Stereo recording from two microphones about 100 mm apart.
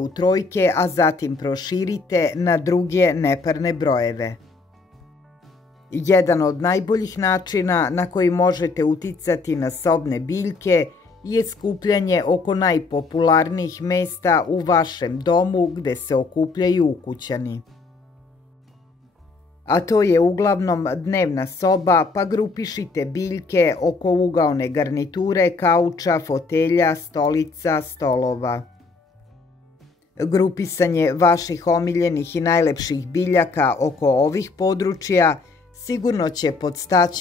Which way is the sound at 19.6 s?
35° left (ahead or behind).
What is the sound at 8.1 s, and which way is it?
Speech, 40° left (ahead or behind).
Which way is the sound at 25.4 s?
30° left (ahead or behind).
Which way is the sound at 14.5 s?
45° left (ahead or behind).